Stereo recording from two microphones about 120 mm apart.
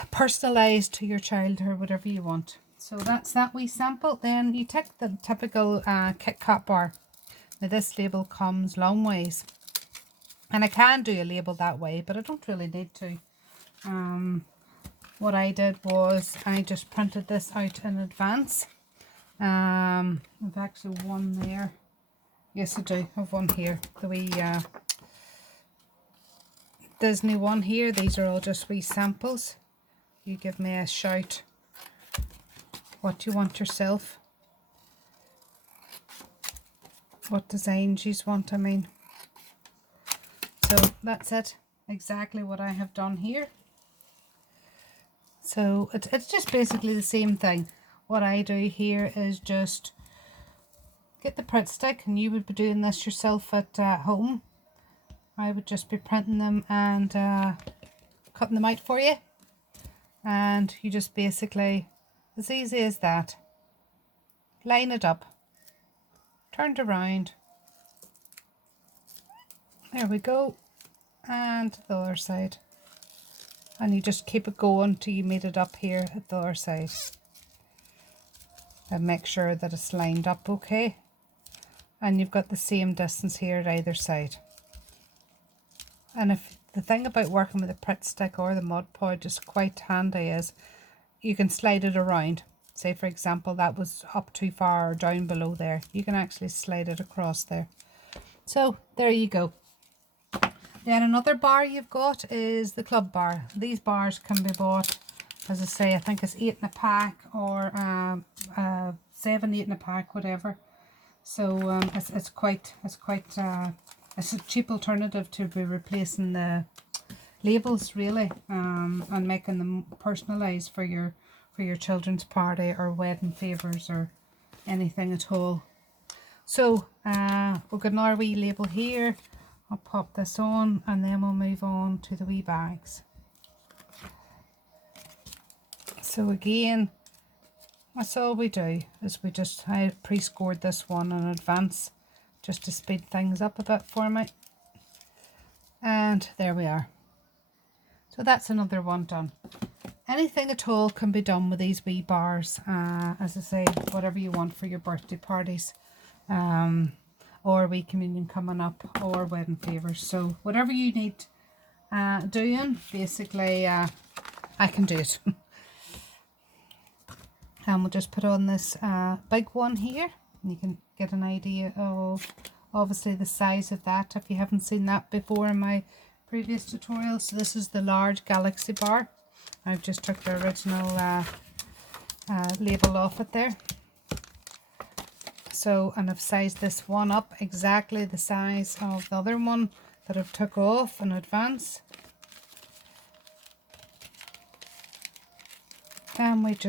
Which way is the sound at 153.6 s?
Centre (ahead or behind).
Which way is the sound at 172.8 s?
50° right (ahead or behind).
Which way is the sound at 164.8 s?
50° right (ahead or behind).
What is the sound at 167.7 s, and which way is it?
Speech, 45° right (ahead or behind).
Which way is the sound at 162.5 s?
55° right (ahead or behind).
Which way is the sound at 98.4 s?
50° right (ahead or behind).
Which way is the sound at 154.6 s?
60° right (ahead or behind).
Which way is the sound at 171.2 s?
40° right (ahead or behind).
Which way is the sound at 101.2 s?
50° right (ahead or behind).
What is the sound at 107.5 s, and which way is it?
Speech, 50° right (ahead or behind).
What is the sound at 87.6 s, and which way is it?
Speech, 65° right (ahead or behind).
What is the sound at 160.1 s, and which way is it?
Speech, 50° right (ahead or behind).